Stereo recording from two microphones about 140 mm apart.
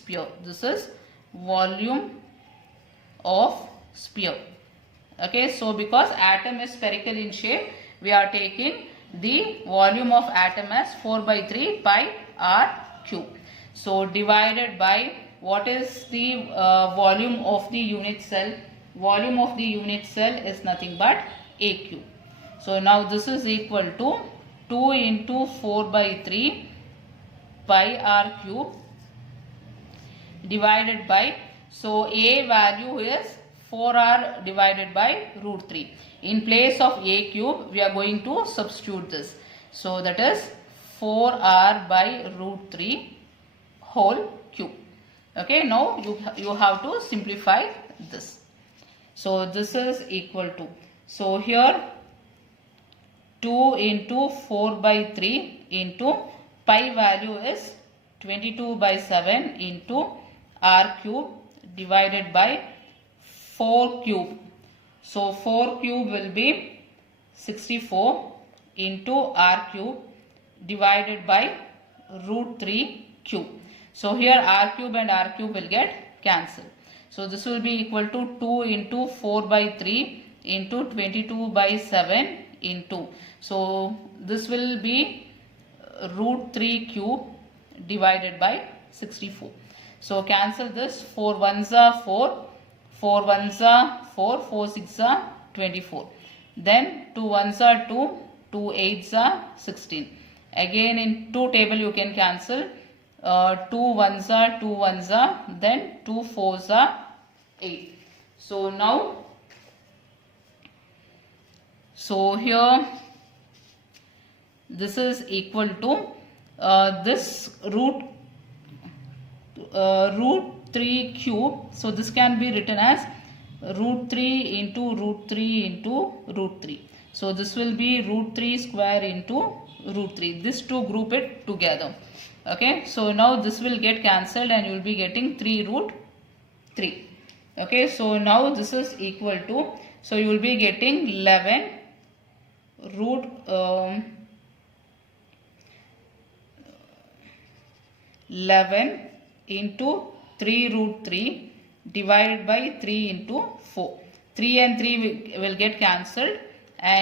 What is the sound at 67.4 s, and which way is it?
A woman's voice, 50° left (ahead or behind).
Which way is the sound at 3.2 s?
40° left (ahead or behind).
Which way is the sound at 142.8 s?
55° left (ahead or behind).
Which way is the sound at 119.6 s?
45° left (ahead or behind).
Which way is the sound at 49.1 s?
45° left (ahead or behind).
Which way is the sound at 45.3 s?
35° left (ahead or behind).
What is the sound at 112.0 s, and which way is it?
A woman's voice, 45° left (ahead or behind).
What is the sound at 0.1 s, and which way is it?
Speech, 40° left (ahead or behind).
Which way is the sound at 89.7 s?
40° left (ahead or behind).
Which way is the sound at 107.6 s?
30° left (ahead or behind).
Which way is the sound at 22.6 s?
45° left (ahead or behind).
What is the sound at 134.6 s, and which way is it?
Speech, 45° left (ahead or behind).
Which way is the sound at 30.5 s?
40° left (ahead or behind).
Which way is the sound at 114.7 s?
45° left (ahead or behind).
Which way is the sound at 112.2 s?
45° left (ahead or behind).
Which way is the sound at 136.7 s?
60° left (ahead or behind).